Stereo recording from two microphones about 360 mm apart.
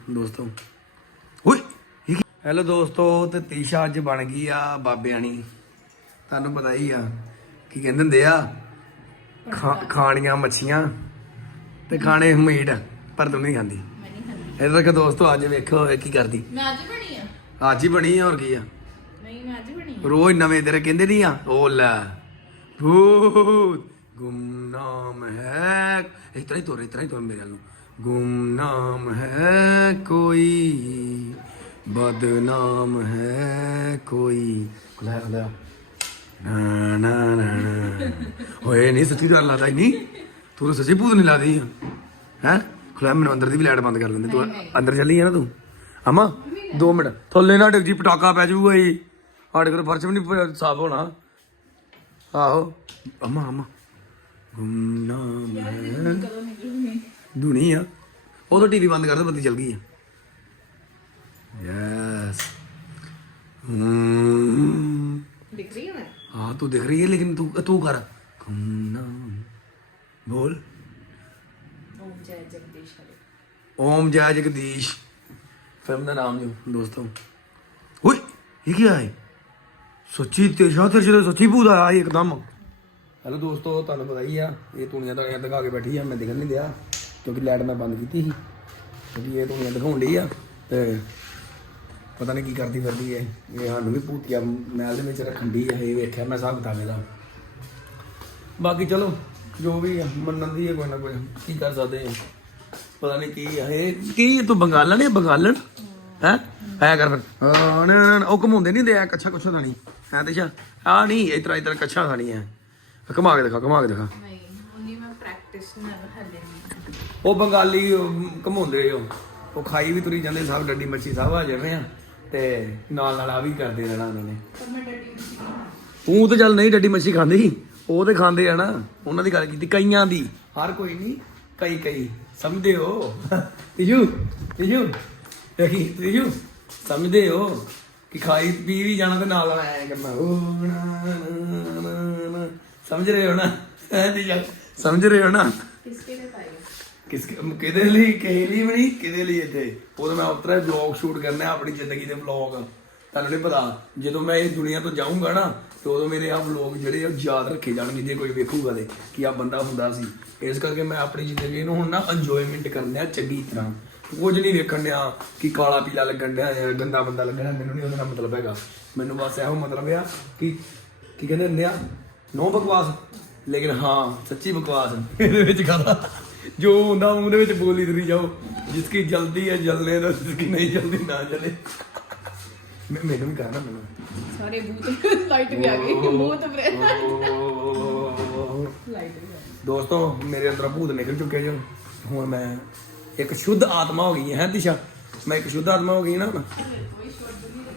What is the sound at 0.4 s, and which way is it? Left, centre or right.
A man's voice, left.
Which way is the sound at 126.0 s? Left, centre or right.
Right.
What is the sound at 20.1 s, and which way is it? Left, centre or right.
A man's voice, centre.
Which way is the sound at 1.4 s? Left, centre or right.
Centre.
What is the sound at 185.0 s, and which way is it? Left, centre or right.
A man's voice, centre.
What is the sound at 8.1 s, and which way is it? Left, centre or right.
A man's voice, centre.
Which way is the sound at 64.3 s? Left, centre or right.
Centre.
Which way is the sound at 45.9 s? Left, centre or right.
Centre.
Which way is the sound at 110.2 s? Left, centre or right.
Centre.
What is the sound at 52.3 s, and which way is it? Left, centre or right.
A man's voice, centre.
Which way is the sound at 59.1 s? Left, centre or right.
Centre.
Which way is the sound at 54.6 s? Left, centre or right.
Left.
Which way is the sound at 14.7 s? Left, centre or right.
Centre.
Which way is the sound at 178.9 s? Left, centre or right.
Centre.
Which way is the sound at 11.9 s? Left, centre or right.
Centre.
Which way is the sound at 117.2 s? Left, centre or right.
Centre.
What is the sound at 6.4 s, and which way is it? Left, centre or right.
A man's voice, left.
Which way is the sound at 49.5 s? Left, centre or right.
Centre.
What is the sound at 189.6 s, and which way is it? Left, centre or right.
A man's voice, centre.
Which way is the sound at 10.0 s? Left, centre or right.
Centre.